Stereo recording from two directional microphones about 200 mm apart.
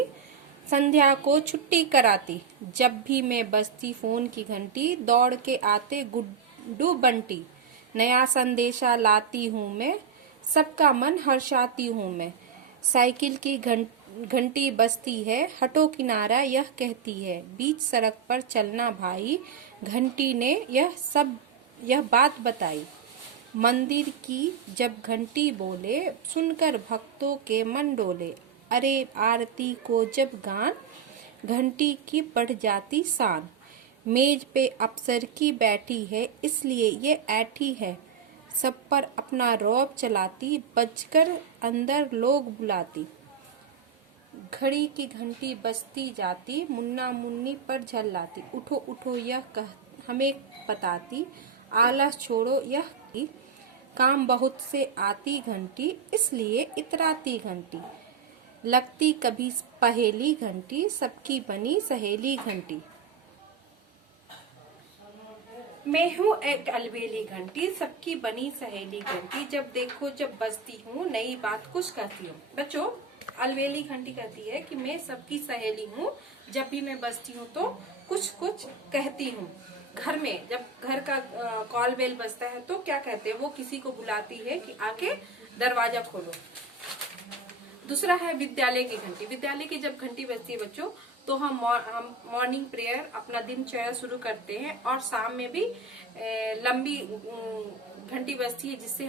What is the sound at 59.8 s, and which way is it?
A woman's voice, 45° right (ahead or behind).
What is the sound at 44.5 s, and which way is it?
A woman's voice, 50° right (ahead or behind).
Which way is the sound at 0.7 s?
40° right (ahead or behind).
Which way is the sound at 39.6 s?
45° right (ahead or behind).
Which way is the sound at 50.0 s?
45° right (ahead or behind).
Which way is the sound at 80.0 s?
Centre (ahead or behind).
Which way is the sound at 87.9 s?
Centre (ahead or behind).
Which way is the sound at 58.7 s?
45° right (ahead or behind).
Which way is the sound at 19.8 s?
40° right (ahead or behind).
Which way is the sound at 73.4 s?
10° right (ahead or behind).